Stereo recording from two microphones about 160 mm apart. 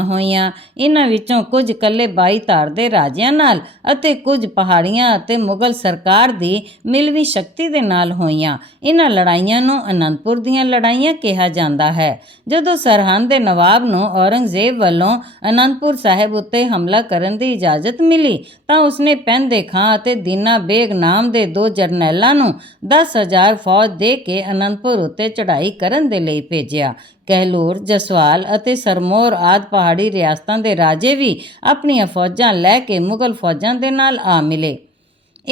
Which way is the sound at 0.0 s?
40° right (ahead or behind).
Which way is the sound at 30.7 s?
30° right (ahead or behind).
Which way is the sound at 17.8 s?
35° right (ahead or behind).